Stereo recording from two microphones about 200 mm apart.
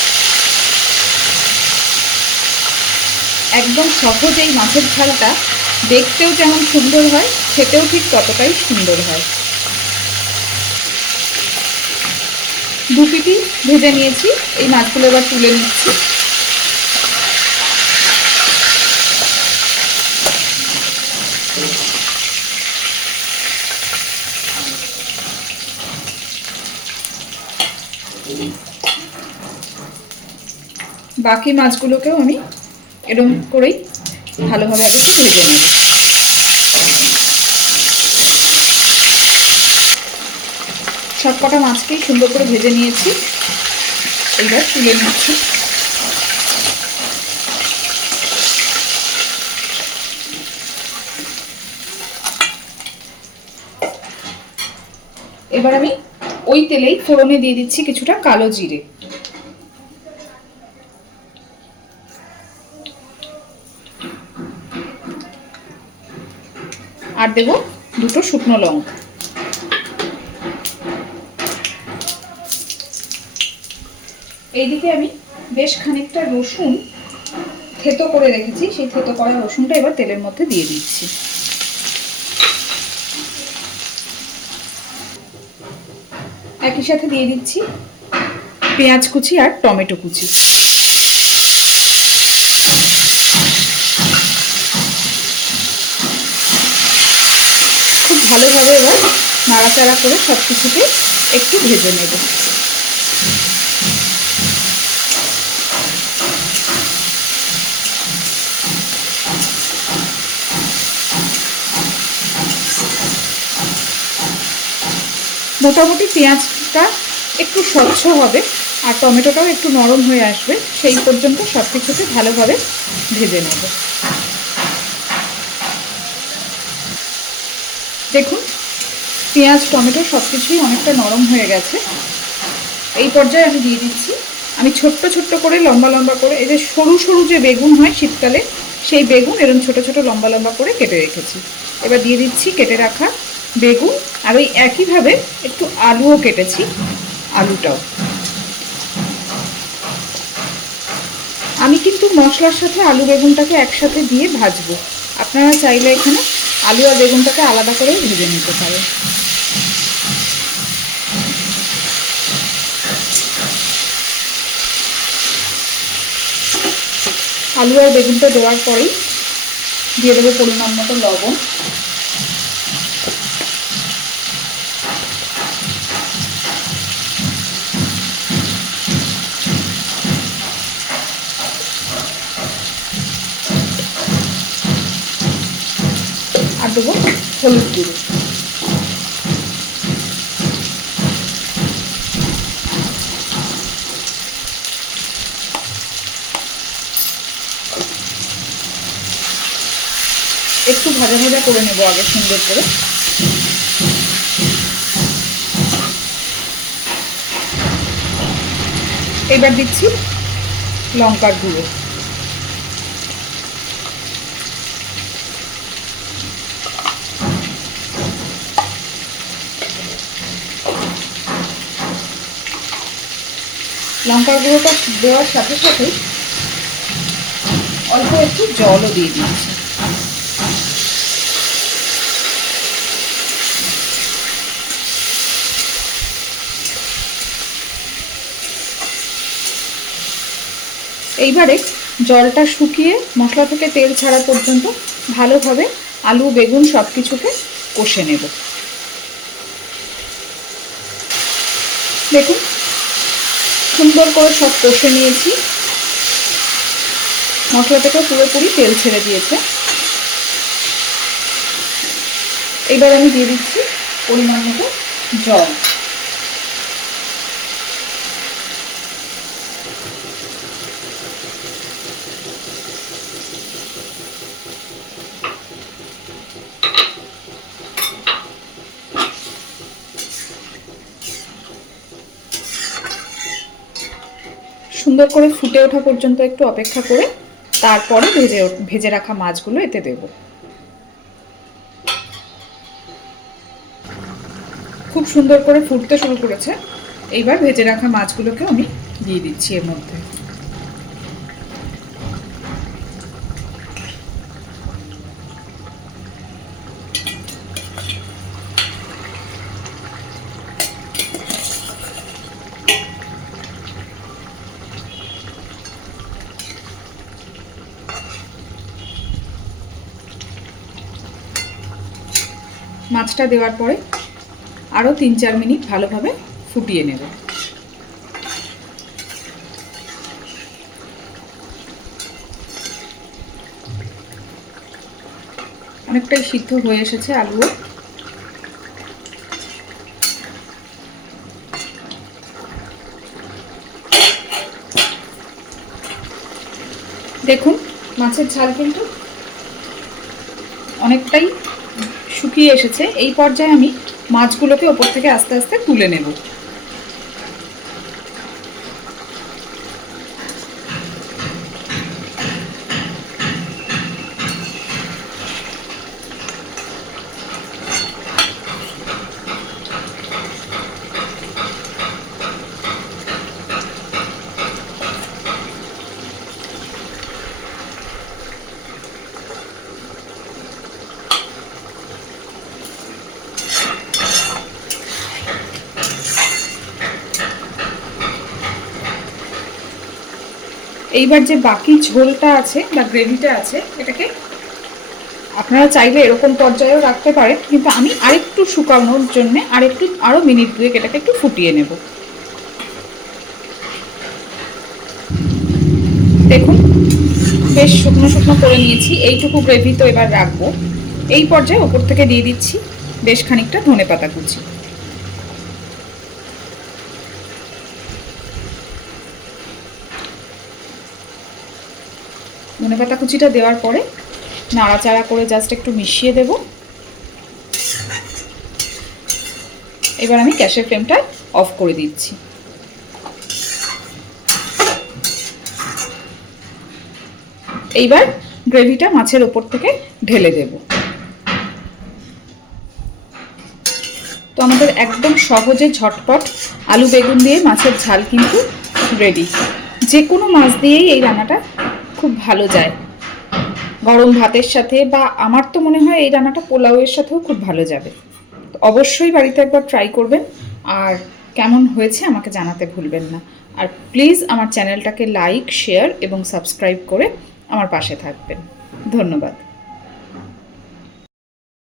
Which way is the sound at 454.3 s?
45° left (ahead or behind).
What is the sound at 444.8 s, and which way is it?
A woman's voice, 40° left (ahead or behind).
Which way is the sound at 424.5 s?
40° left (ahead or behind).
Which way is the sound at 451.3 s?
40° left (ahead or behind).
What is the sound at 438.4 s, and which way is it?
A woman's voice, 40° left (ahead or behind).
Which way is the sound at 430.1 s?
35° left (ahead or behind).